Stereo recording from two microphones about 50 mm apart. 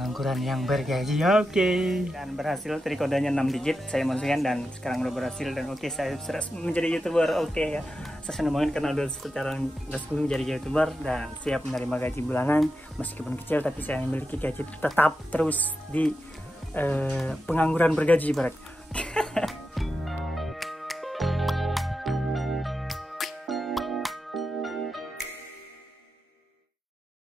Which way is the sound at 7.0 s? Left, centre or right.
Centre.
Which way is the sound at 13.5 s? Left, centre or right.
Left.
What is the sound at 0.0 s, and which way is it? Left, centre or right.
Speech, centre.